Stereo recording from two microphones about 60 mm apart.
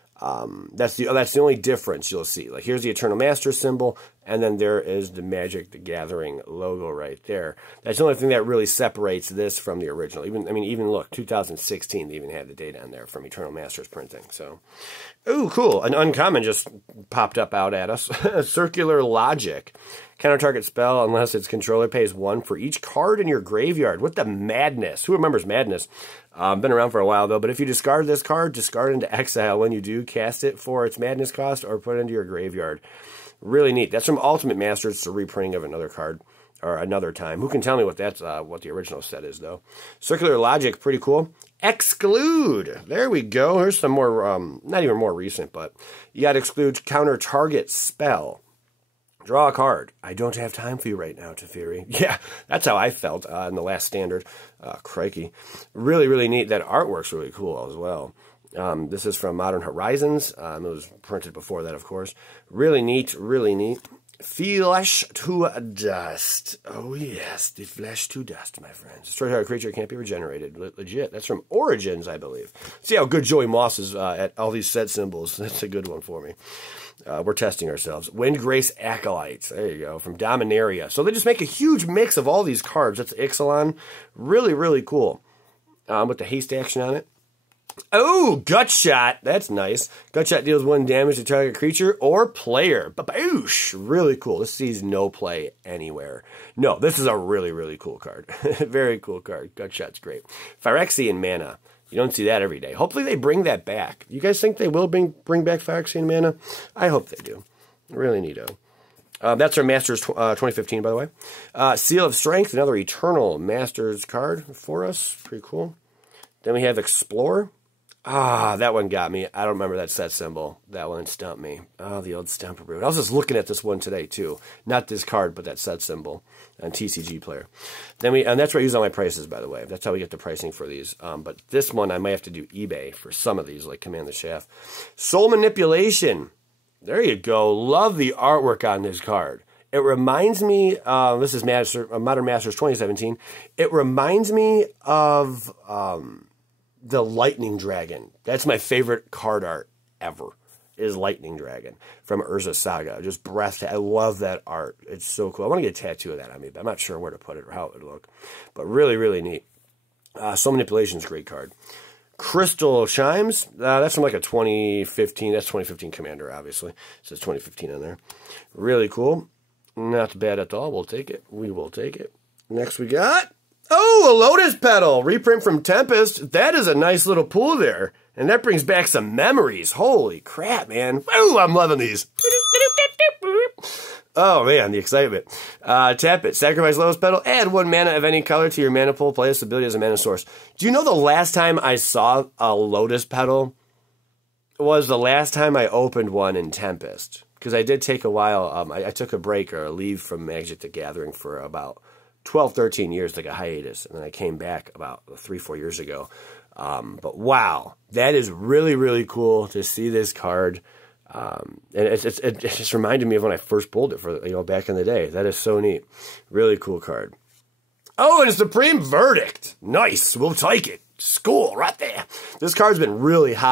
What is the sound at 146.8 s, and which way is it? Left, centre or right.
Speech, right.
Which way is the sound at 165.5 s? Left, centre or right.
Centre.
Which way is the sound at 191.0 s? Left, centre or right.
Right.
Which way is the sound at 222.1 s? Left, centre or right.
Right.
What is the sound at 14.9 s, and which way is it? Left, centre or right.
Speech, centre.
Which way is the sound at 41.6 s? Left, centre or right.
Right.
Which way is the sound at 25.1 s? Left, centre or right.
Right.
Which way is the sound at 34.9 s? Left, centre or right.
Right.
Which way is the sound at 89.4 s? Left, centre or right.
Right.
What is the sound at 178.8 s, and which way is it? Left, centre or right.
Speech, right.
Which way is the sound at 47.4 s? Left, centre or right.
Right.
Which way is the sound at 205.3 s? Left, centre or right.
Right.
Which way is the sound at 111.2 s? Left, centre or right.
Right.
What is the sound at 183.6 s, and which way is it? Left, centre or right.
Speech, right.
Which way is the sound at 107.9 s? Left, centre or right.
Centre.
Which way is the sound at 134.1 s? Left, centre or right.
Right.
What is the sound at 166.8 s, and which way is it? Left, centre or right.
Speech, centre.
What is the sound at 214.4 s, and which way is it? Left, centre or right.
Speech, right.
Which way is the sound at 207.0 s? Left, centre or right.
Right.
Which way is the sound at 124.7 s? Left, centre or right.
Right.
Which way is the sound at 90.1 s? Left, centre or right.
Right.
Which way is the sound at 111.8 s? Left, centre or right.
Right.